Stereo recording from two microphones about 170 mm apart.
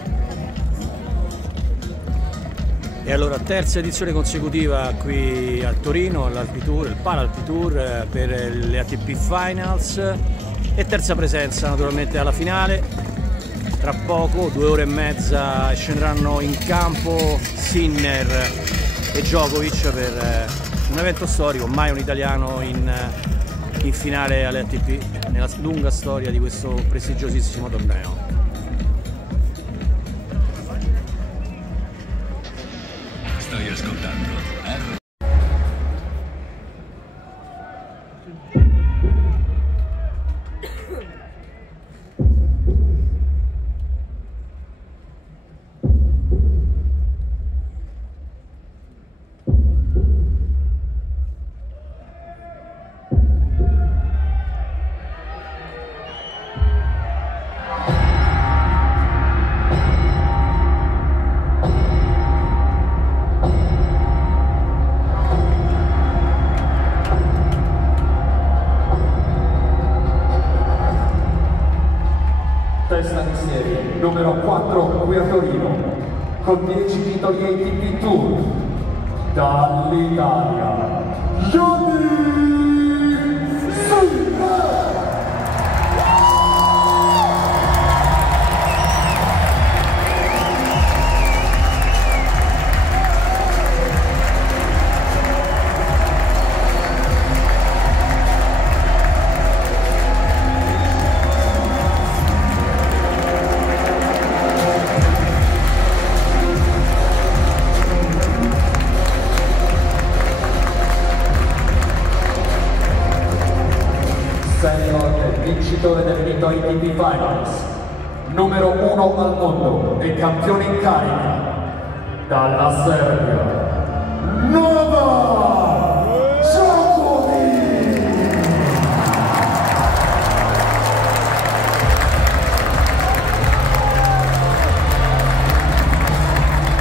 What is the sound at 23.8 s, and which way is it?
Speech, 10° right (ahead or behind).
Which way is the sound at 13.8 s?
10° right (ahead or behind).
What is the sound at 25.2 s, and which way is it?
Speech, 75° right (ahead or behind).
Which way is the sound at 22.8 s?
5° right (ahead or behind).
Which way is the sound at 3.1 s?
5° right (ahead or behind).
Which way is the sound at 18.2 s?
35° right (ahead or behind).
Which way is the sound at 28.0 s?
90° left.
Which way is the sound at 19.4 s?
20° right (ahead or behind).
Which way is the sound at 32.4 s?
15° left (ahead or behind).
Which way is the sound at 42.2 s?
20° right (ahead or behind).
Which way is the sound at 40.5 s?
40° left (ahead or behind).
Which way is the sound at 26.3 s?
5° right (ahead or behind).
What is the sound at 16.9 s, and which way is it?
Speech, 70° right (ahead or behind).